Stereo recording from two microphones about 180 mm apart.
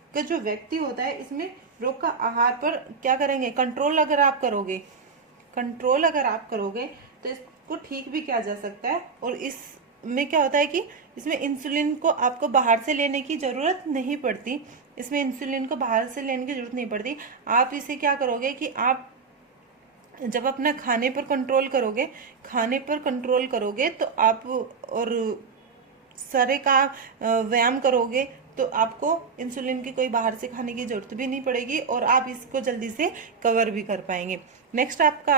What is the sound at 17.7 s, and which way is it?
A woman's voice, 50° right (ahead or behind).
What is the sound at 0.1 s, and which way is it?
A woman's voice, 50° right (ahead or behind).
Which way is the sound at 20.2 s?
50° right (ahead or behind).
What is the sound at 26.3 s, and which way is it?
A woman's voice, 50° right (ahead or behind).